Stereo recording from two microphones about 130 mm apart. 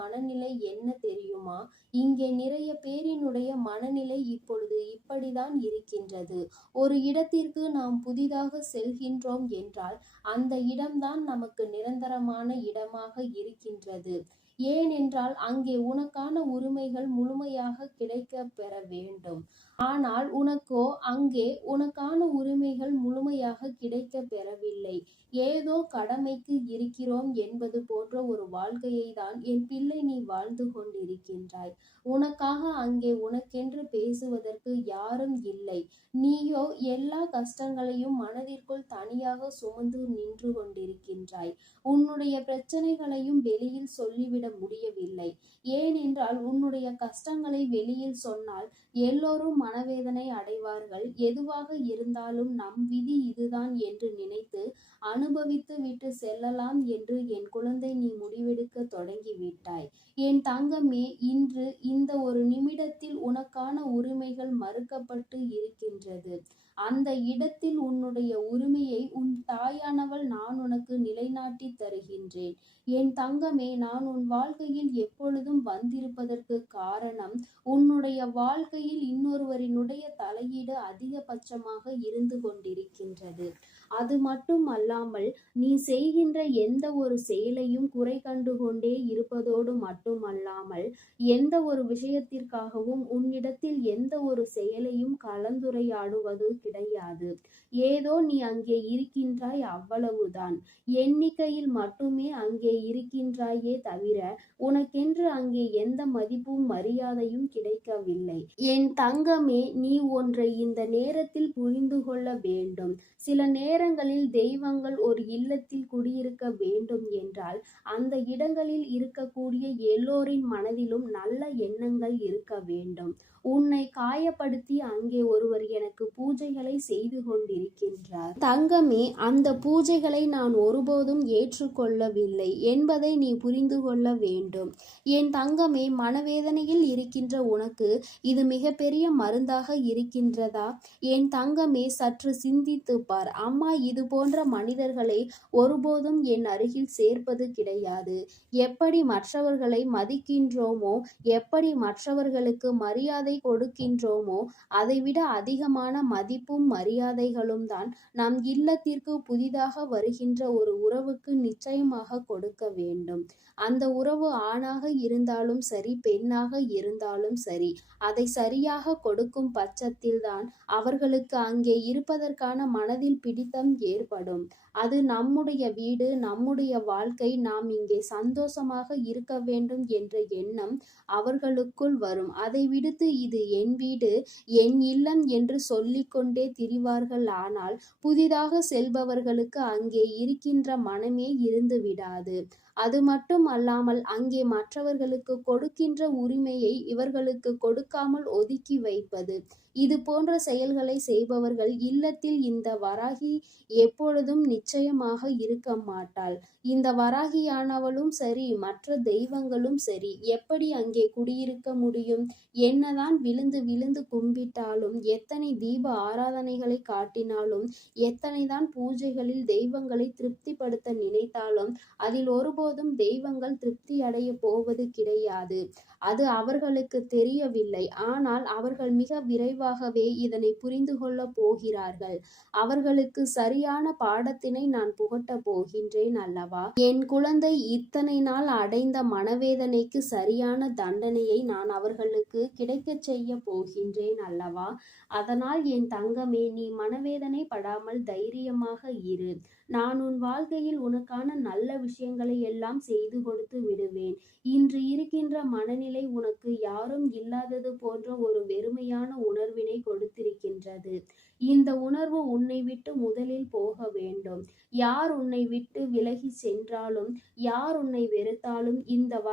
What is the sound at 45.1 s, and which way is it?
A child's voice, 40° right (ahead or behind).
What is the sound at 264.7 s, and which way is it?
A woman's voice, 15° right (ahead or behind).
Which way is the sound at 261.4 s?
15° right (ahead or behind).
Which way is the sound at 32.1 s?
40° right (ahead or behind).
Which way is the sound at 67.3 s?
40° right (ahead or behind).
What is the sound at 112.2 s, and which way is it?
A woman's voice, 15° right (ahead or behind).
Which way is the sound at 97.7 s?
15° right (ahead or behind).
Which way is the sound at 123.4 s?
15° right (ahead or behind).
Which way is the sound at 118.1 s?
15° right (ahead or behind).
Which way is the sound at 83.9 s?
20° right (ahead or behind).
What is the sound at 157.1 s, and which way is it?
A woman's voice, 25° right (ahead or behind).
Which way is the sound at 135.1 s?
25° right (ahead or behind).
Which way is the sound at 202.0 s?
30° right (ahead or behind).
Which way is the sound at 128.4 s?
25° right (ahead or behind).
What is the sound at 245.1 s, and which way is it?
A woman's voice, 15° right (ahead or behind).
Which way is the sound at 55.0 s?
35° right (ahead or behind).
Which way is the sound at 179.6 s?
25° right (ahead or behind).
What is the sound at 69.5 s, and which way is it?
A woman's voice, 40° right (ahead or behind).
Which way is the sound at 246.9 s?
15° right (ahead or behind).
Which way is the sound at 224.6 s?
30° right (ahead or behind).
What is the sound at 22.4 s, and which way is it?
A child's voice, 35° right (ahead or behind).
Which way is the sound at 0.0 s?
35° right (ahead or behind).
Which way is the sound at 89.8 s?
15° right (ahead or behind).